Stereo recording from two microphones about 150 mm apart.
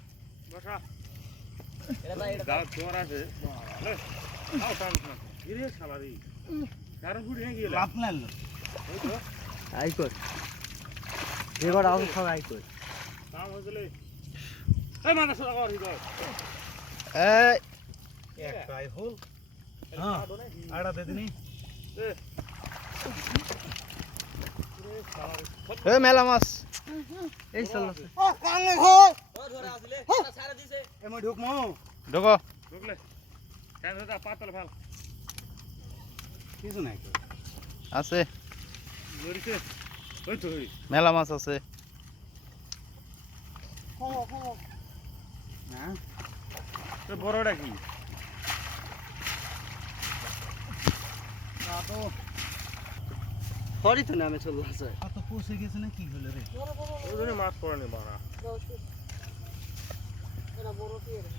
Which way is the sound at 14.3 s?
Centre (ahead or behind).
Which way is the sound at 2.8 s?
35° left (ahead or behind).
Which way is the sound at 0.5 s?
20° left (ahead or behind).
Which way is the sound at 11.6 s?
20° left (ahead or behind).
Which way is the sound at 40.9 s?
5° left (ahead or behind).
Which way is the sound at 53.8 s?
40° left (ahead or behind).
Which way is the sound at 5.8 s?
35° left (ahead or behind).